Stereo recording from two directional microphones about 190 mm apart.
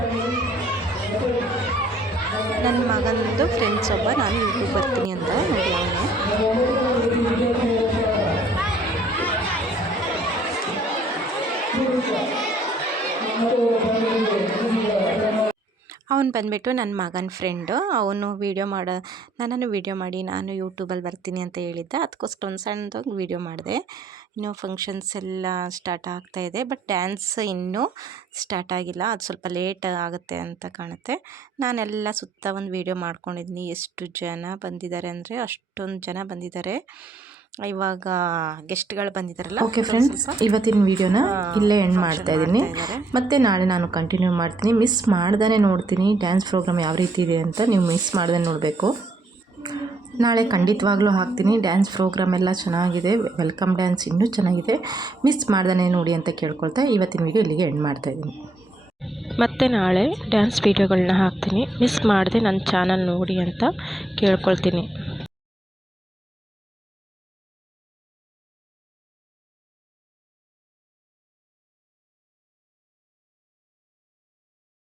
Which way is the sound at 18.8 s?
20° right (ahead or behind).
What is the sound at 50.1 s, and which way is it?
Speech, 20° right (ahead or behind).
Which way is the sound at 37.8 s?
15° right (ahead or behind).